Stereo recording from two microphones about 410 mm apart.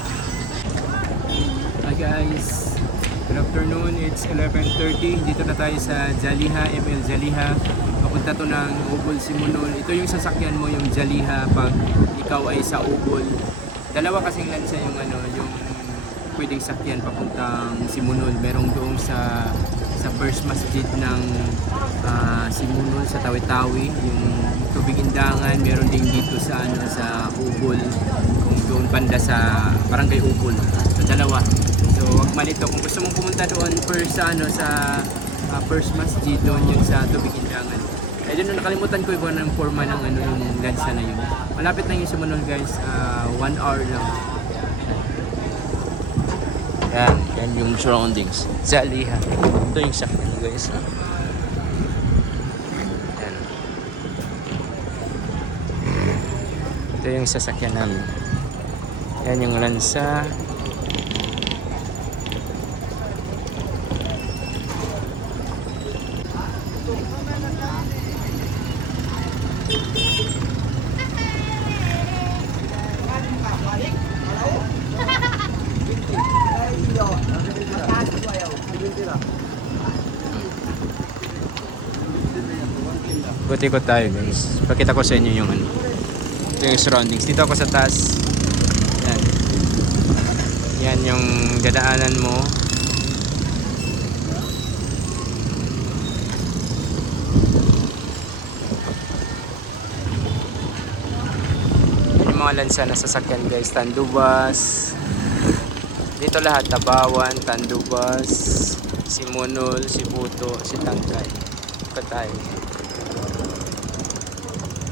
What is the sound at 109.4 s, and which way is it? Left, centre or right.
Speech, centre.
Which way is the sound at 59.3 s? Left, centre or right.
Centre.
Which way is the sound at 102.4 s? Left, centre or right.
Centre.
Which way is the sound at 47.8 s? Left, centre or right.
Centre.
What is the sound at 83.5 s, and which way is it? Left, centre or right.
Speech, centre.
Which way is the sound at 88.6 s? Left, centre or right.
Centre.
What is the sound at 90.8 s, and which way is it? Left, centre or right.
Vehicle, centre.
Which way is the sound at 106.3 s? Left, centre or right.
Centre.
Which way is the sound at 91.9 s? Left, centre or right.
Centre.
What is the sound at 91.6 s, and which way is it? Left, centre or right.
Speech, centre.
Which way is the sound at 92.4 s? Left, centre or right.
Centre.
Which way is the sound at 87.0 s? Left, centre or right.
Centre.